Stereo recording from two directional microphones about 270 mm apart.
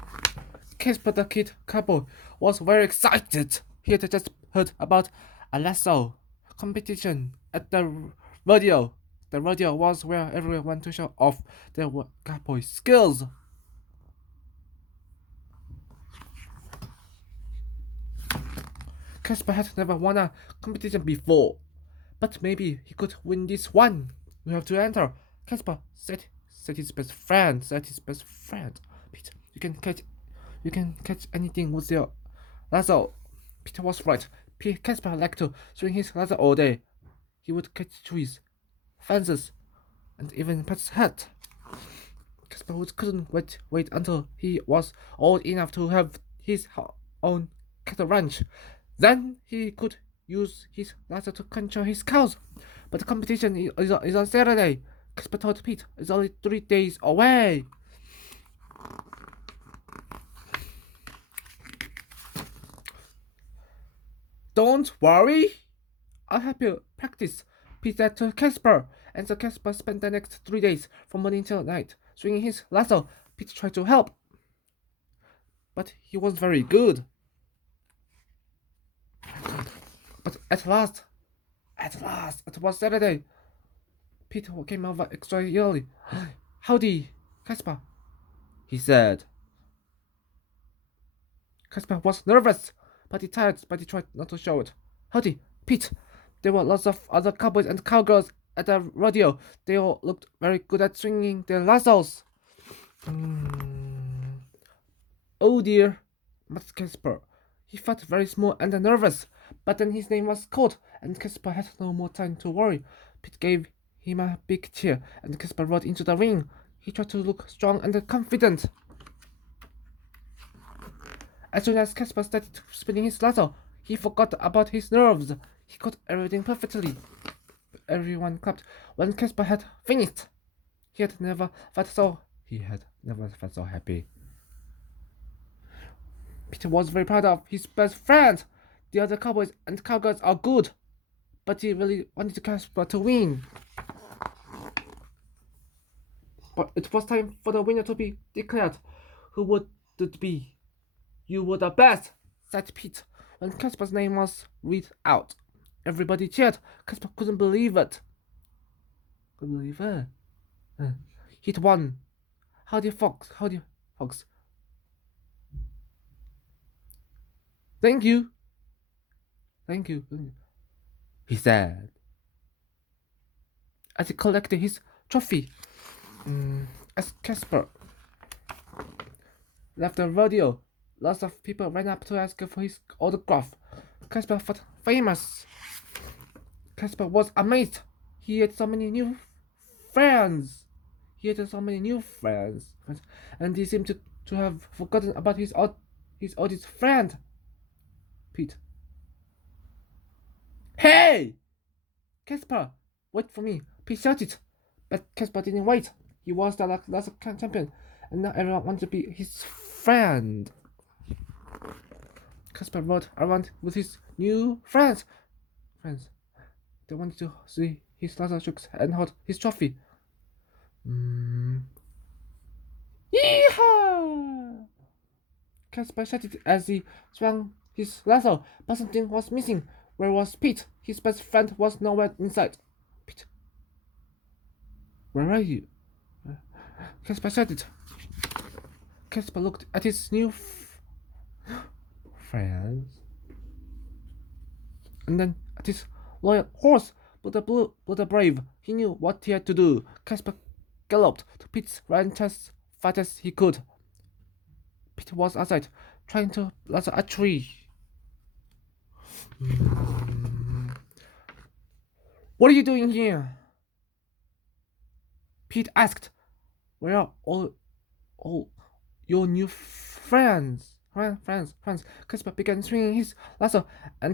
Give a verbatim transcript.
Casper the Kid couple was very excited. He had just heard about a lasso competition at the rodeo. The rodeo was where everyone went to show off their cowboy skills. Casper had never won a competition before, but maybe he could win this one. We have to enter. Casper said, said his best friend, said his best friend. Pete, you can catch, you can catch anything with your lasso. Peter was right. Casper liked to swing his lasso all day. He would catch trees, fences, and even Pet's hat. Casper couldn't wait, wait until he was old enough to have his own cattle ranch. Then he could use his lasso to control his cows. But the competition is, is, is on Saturday. Casper told Pete it's only three days away. Don't worry, I'll help you practice, Pete said to Casper. And so Casper spent the next three days from morning till night swinging his lasso. Pete tried to help, but he wasn't very good. But at last, at last, it was Saturday. Pete came over extra early. Howdy, Casper, he said. Casper was nervous, but he tired, but he tried not to show it. Howdy, Pete. There were lots of other cowboys and cowgirls at the rodeo. They all looked very good at swinging their lassos. Mm. Oh dear, muttered Casper. He felt very small and nervous, but then his name was called, and Casper had no more time to worry. Pete gave him a big cheer, and Casper rode into the ring. He tried to look strong and confident. As soon as Casper started spinning his lasso, he forgot about his nerves. He caught everything perfectly. Everyone clapped when Casper had finished. He had never felt so. He had never felt so happy. Peter was very proud of his best friend. The other cowboys and cowgirls are good, but he really wanted Casper to win. But it was time for the winner to be declared. Who would it be? You were the best, said Pete. When Casper's name was read out, everybody cheered. Casper couldn't believe it. Couldn't believe it. Uh, he'd won. Howdy, Fox. Howdy, Fox. Thank you. Thank you, he said, as he collected his trophy. Mm, as Casper left the rodeo, lots of people ran up to ask for his autograph. Casper felt famous. Casper was amazed. He had so many new friends. He had so many new friends, and he seemed to, to have forgotten about his old, his oldest friend, Pete. Hey! Casper, wait for me, Pete shouted. But Casper didn't wait. He was the last champion, and now everyone wanted to be his friend. Casper rode around with his new friends. Friends. They wanted to see his lasso tricks and hold his trophy. Mm. Yeehaw! Casper shouted as he swung his lasso, but something was missing. Where was Pete? His best friend was nowhere in sight. Pete, where are you? Casper shouted. Casper looked at his new f friends, and then at his loyal horse, but the blue, but the brave. He knew what he had to do. Casper galloped to Pete's ranch as fast as he could. Pete was outside, trying to lasso a tree. Mm. What are you doing here? Pete asked. Where are all, all your new friends? Friends, friends. Casper began swinging his lasso, and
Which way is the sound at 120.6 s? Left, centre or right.
Centre.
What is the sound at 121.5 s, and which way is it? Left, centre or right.
Speech, left.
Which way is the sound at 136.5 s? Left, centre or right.
Left.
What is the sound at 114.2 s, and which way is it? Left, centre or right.
Speech, left.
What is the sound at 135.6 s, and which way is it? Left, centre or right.
Gasp, left.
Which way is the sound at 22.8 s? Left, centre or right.
Left.